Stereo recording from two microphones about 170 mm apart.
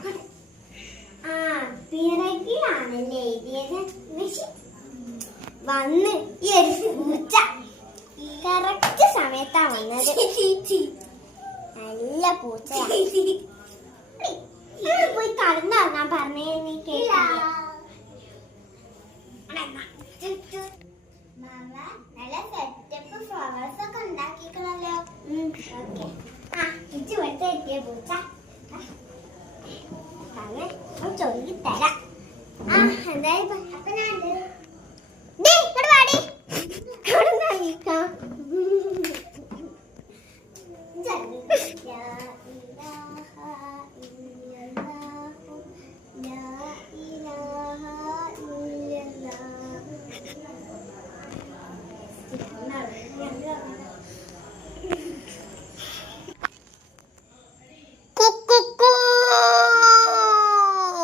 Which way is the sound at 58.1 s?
10° right (ahead or behind).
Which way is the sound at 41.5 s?
Centre (ahead or behind).